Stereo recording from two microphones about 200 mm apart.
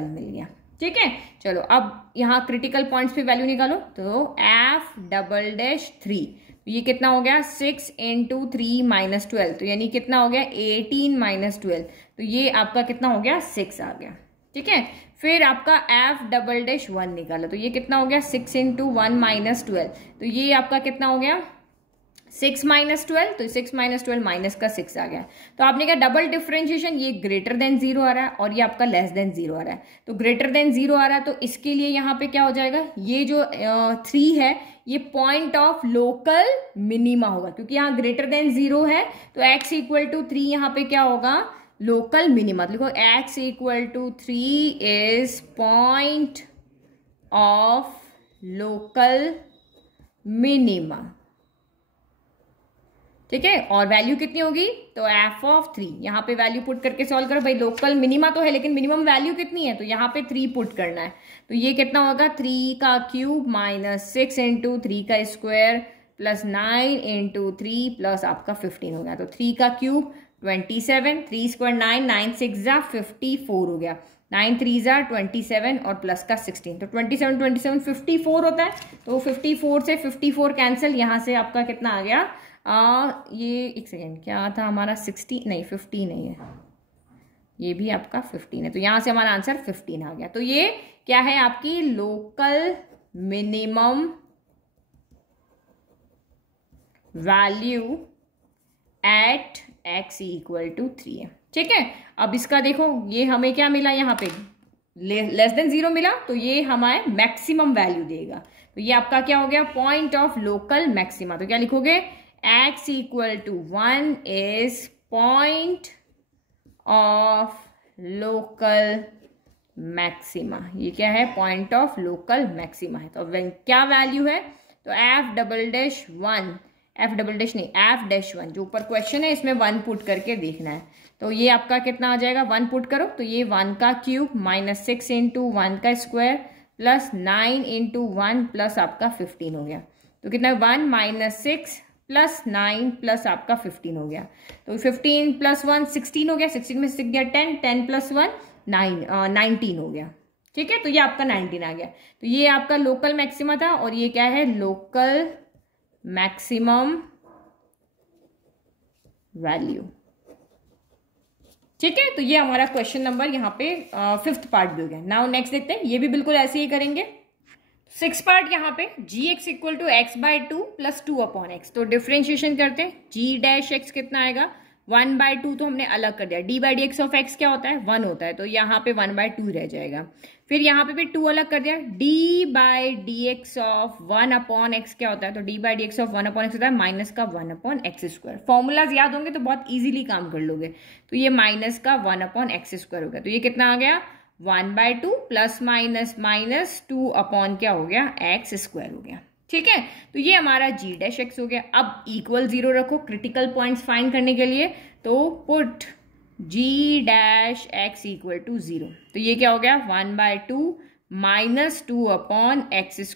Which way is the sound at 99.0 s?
55° left (ahead or behind).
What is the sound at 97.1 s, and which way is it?
A woman's voice, 60° left (ahead or behind).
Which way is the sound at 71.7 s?
50° left (ahead or behind).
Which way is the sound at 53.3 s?
55° left (ahead or behind).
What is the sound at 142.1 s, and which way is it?
A woman's voice, 55° left (ahead or behind).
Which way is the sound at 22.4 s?
50° left (ahead or behind).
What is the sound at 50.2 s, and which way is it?
A woman's voice, 55° left (ahead or behind).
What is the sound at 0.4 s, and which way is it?
A woman's voice, 55° left (ahead or behind).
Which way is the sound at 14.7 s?
55° left (ahead or behind).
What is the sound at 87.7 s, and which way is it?
A woman's voice, 55° left (ahead or behind).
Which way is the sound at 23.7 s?
55° left (ahead or behind).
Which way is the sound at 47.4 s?
55° left (ahead or behind).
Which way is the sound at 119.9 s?
60° left (ahead or behind).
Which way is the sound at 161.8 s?
50° left (ahead or behind).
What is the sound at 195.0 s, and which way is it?
A woman's voice, 85° left.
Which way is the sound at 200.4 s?
70° left (ahead or behind).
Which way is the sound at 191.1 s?
80° left.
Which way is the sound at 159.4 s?
60° left (ahead or behind).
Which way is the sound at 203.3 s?
90° left.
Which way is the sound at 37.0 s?
60° left (ahead or behind).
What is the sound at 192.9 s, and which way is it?
Speech, 50° left (ahead or behind).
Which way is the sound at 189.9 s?
90° left.